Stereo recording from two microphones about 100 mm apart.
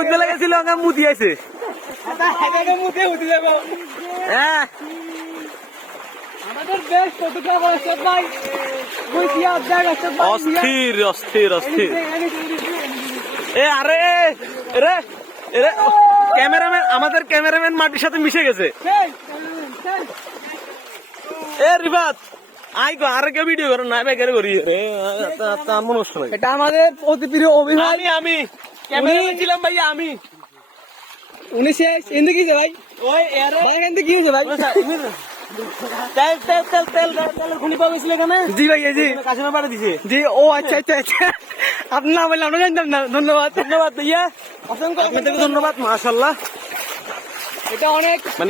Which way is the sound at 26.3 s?
30° left (ahead or behind).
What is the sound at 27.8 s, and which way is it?
A man's voice, centre (ahead or behind).